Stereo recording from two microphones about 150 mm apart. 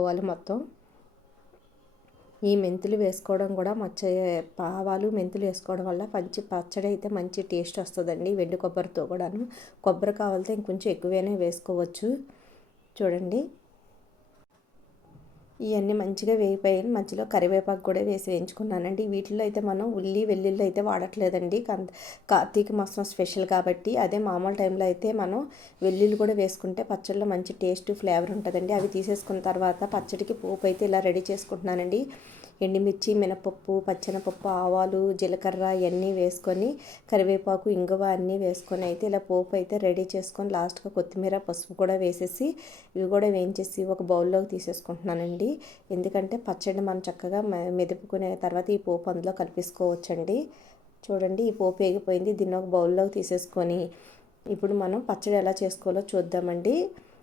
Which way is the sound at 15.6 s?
20° left (ahead or behind).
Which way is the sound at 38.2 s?
15° left (ahead or behind).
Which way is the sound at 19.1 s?
20° left (ahead or behind).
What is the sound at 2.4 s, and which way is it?
A woman's voice, 20° left (ahead or behind).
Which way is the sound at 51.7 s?
20° left (ahead or behind).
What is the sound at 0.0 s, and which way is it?
A woman's voice, 20° left (ahead or behind).